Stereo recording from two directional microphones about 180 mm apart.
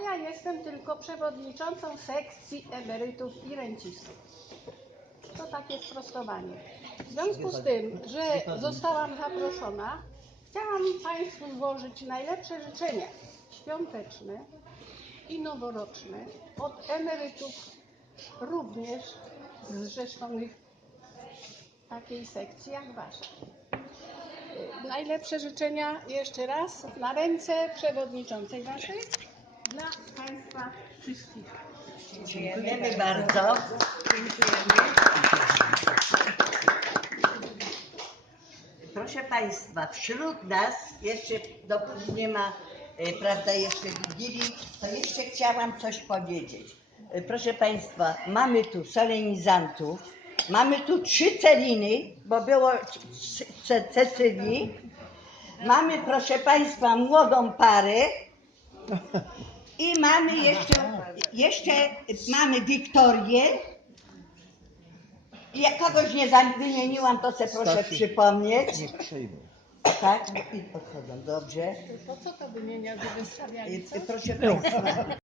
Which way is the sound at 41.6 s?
15° right (ahead or behind).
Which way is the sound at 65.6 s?
35° left (ahead or behind).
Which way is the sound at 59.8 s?
20° left (ahead or behind).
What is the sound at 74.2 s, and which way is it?
A woman's voice, 15° left (ahead or behind).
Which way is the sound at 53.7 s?
Centre (ahead or behind).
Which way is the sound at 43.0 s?
5° right (ahead or behind).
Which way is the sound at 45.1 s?
10° right (ahead or behind).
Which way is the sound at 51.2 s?
Centre (ahead or behind).